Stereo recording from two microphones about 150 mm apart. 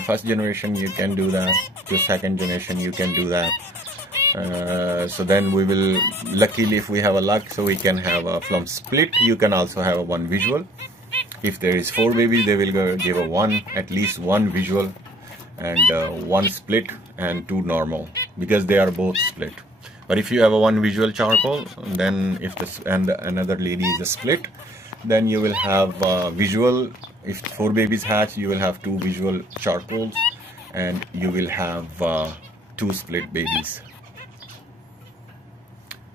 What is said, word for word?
first generation you can do that, to second generation you can do that. Uh, so then we will, luckily if we have a luck, so we can have a from split you can also have a one visual. If there is four babies, they will go give a one, at least one visual and uh, one split and two normal, because they are both split. But if you have a one visual charcoal, then if this and another lady is a split, then you will have uh, visual. If four babies hatch, you will have two visual charcoals and you will have uh, two split babies.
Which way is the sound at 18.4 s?
10° right (ahead or behind).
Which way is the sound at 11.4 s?
15° right (ahead or behind).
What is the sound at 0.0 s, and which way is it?
Speech, 15° right (ahead or behind).